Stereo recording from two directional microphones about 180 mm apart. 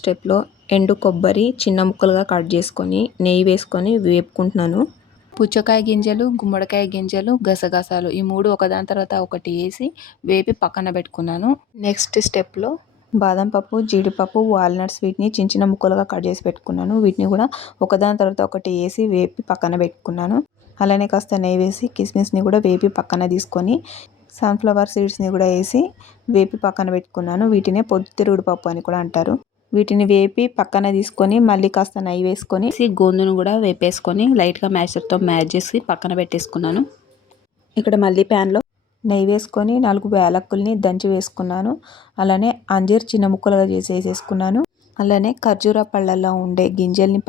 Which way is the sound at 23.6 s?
35° left (ahead or behind).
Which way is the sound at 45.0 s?
45° left (ahead or behind).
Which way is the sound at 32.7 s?
40° left (ahead or behind).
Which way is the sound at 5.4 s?
55° left (ahead or behind).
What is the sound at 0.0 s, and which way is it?
Speech, 35° left (ahead or behind).